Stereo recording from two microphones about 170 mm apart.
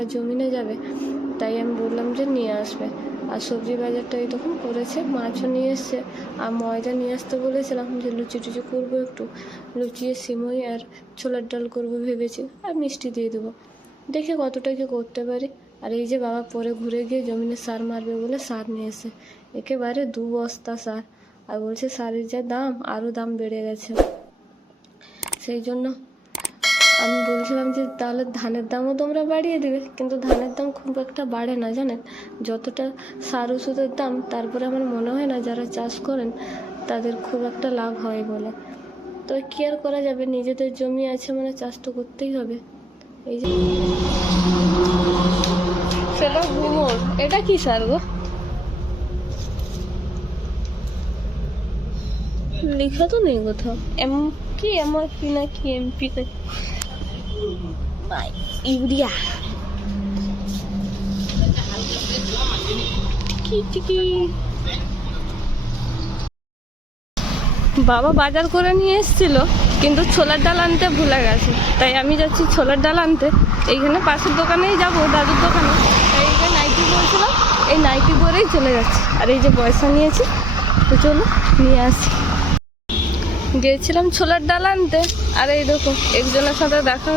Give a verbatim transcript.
জমিনে যাবে, তাই আমি বললাম যে নিয়ে আসবে। আর সবজি বাজারটা এই তখন করেছে, মাছও নিয়ে এসছে, আর ময়দা নিয়ে আসতে বলেছিলাম যে লুচি টুচি করবো, একটু লুচি সিমই আর ছোলার ডাল করবো ভেবেছি, আর মিষ্টি দিয়ে দেবো, দেখে কতটা কি করতে পারি। আর এই যে বাবা পরে ঘুরে গিয়ে জমিনে সার মারবে বলে সার নিয়ে এসে একেবারে দু বস্তা সার, আর বলছে সারের যা দাম আরও দাম বেড়ে গেছে। সেই জন্য আমি বলছিলাম যে তাহলে ধানের দামও তোমরা বাড়িয়ে দেবে, কিন্তু ধানের দাম খুব একটা বাড়ে না জানেন, যতটা সার ওষুধের দাম, তারপরে আমার মনে হয় না যারা চাষ করেন তাদের খুব একটা লাভ হয় বলে। তো কি আর করা যাবে, নিজেদের জমি আছে মানে চাষ তো করতেই হবে। এই যে চলো ঘুমোর, এটা কি সার গো? লেখা তো নেই কোথাও, এম কি আমার কি না কি এমপি ইউরিয়া বাবা বাজার করে নিয়ে এসেছিল, কিন্তু ছোলার ডাল আনতে ভুলে গেছে, তাই আমি যাচ্ছি ছোলার ডাল আনতে। এইখানে পাশের দোকানেই যাবো, দাদুর দোকানে। তাই এইখানে নাইটি পরেছিলাম, এই নাইটি পরেই চলে যাচ্ছি। আর এই যে পয়সা নিয়েছি, তো চলো নিয়ে আসি। গিয়েছিলাম ছোলার ডাল আনতে, আর এই দেখো একজনের সাথে দেখা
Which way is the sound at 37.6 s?
10° right (ahead or behind).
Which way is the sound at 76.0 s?
35° right (ahead or behind).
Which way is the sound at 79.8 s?
Centre (ahead or behind).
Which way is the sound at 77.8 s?
5° right (ahead or behind).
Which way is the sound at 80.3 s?
20° right (ahead or behind).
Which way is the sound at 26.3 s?
Centre (ahead or behind).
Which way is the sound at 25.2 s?
5° right (ahead or behind).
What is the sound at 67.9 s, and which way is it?
Speech, 5° right (ahead or behind).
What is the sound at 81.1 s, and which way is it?
Speech, 10° right (ahead or behind).